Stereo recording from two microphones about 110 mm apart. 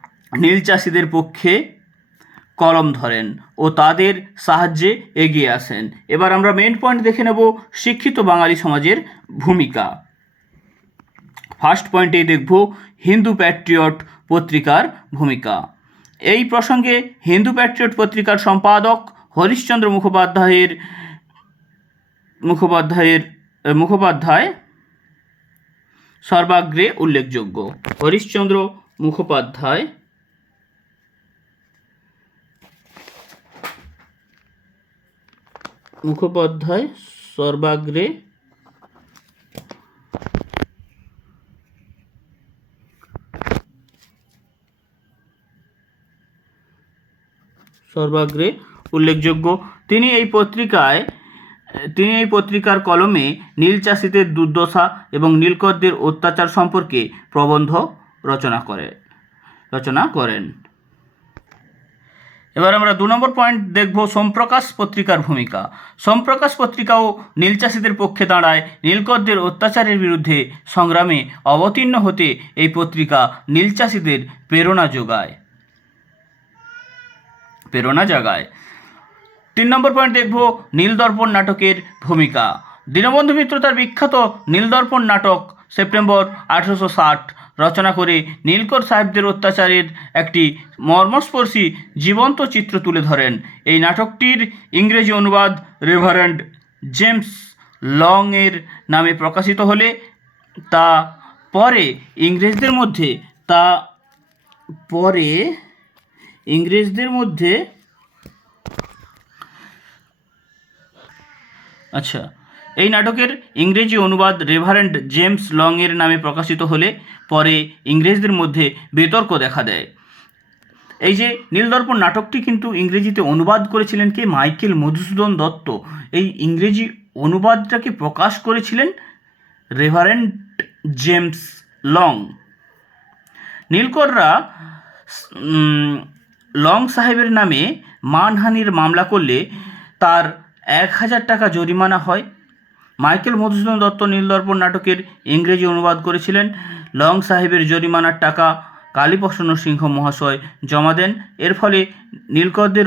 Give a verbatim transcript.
নীল চাষিদের পক্ষে কলম ধরেন ও তাদের সাহায্যে এগিয়ে আসেন। এবার আমরা মেন পয়েন্ট দেখে নেব শিক্ষিত বাঙালি সমাজের ভূমিকা। ফার্স্ট পয়েন্টেই দেখব হিন্দু প্যাট্রিয়ট পত্রিকার ভূমিকা। এই প্রসঙ্গে হিন্দু প্যাট্রিয়ট পত্রিকার সম্পাদক হরিশ্চন্দ্র মুখোপাধ্যায়ের মুখোপাধ্যায়ের মুখোপাধ্যায় সর্বাগ্রে উল্লেখযোগ্য। হরিশ্চন্দ্র মুখোপাধ্যায় মুখোপাধ্যায় সর্বাগ্রে সর্বাগ্রে উল্লেখযোগ্য। তিনি এই পত্রিকায় তিনি এই পত্রিকার কলমে নীল চাষিদের দুর্দশা এবং নীলকরদের অত্যাচার সম্পর্কে প্রবন্ধ রচনা করে রচনা করেন। এবার আমরা দু নম্বর পয়েন্ট দেখব সোমপ্রকাশ পত্রিকার ভূমিকা। সোমপ্রকাশ পত্রিকাও নীল চাষিদের পক্ষে দাঁড়ায়। নীলকরদের অত্যাচারের বিরুদ্ধে সংগ্রামে অবতীর্ণ হতে এই পত্রিকা নীল চাষিদের প্রেরণা যোগায় প্রেরণা জাগায় তিন নম্বর পয়েন্ট দেখব নীলদর্পণ নাটকের ভূমিকা। দীনবন্ধু মিত্র তার বিখ্যাত নীলদর্পণ নাটক সেপ্টেম্বর আঠেরোশো ষাট রচনা করে নীলকর সাহেবদের অত্যাচারের একটি মর্মস্পর্শী জীবন্ত চিত্র তুলে ধরেন। এই নাটকটির ইংরেজি অনুবাদ রেভারেন্ড জেমস লং এর নামে প্রকাশিত হলে তা পরে ইংরেজদের মধ্যে তা পরে ইংরেজদের মধ্যে আচ্ছা এই নাটকের ইংরেজি অনুবাদ রেভারেন্ড জেমস লং এর নামে প্রকাশিত হলে পরে ইংরেজদের মধ্যে বিতর্ক দেখা দেয়। এই যে নীলদর্পণ নাটকটি কিন্তু ইংরেজিতে অনুবাদ করেছিলেন কে? মাইকেল মধুসূদন দত্ত। এই ইংরেজি অনুবাদটাকে প্রকাশ করেছিলেন রেভারেন্ড জেমস লং। নীলকররা লং সাহেবের নামে মানহানির মামলা করলে তার এক হাজার টাকা জরিমানা হয়। মাইকেল মধুসূদন দত্ত নীলদর্পণ নাটকের ইংরেজি অনুবাদ করেছিলেন। লং সাহেবের জরিমানার টাকা কালীপ্রসন্ন সিংহ মহাশয় জমা দেন। এর ফলে নীলকরদের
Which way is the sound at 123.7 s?
25° left (ahead or behind).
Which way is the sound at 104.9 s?
25° left (ahead or behind).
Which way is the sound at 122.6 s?
20° left (ahead or behind).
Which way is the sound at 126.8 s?
10° left (ahead or behind).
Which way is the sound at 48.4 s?
15° left (ahead or behind).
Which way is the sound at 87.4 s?
10° left (ahead or behind).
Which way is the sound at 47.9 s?
30° left (ahead or behind).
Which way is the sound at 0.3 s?
5° left (ahead or behind).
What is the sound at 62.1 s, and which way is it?
Speech, 20° left (ahead or behind).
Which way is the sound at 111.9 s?
10° left (ahead or behind).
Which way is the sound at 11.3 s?
5° left (ahead or behind).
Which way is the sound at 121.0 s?
15° left (ahead or behind).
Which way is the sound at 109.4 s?
Centre (ahead or behind).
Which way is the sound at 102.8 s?
5° left (ahead or behind).